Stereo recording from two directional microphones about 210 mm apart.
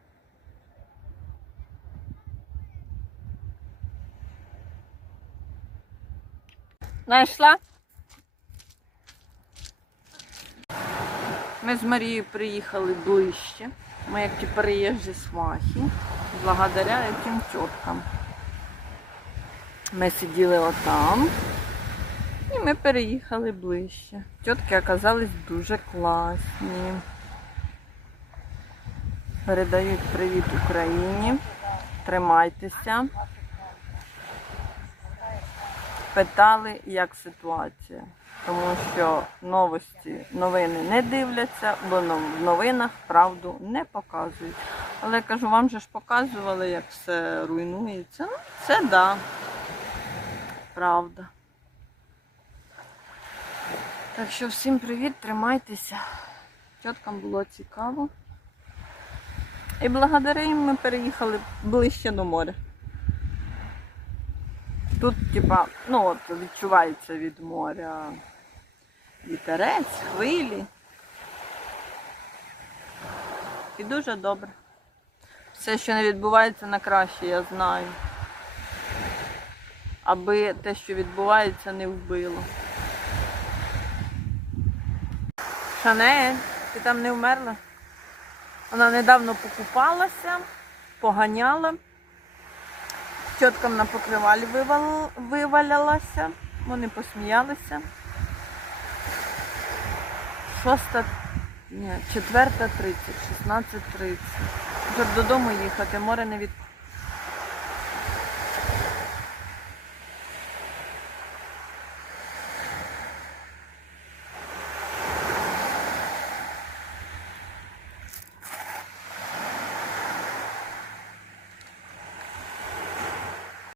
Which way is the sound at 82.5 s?
50° left (ahead or behind).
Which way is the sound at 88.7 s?
10° right (ahead or behind).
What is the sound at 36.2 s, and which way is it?
A woman's voice, 10° left (ahead or behind).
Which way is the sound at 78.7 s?
50° left (ahead or behind).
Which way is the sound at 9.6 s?
5° right (ahead or behind).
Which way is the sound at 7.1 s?
5° left (ahead or behind).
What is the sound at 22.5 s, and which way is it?
A woman's voice, 5° left (ahead or behind).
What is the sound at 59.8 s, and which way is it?
Speech, 5° left (ahead or behind).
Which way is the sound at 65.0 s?
10° left (ahead or behind).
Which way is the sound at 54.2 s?
Centre (ahead or behind).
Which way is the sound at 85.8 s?
5° right (ahead or behind).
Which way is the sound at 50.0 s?
50° left (ahead or behind).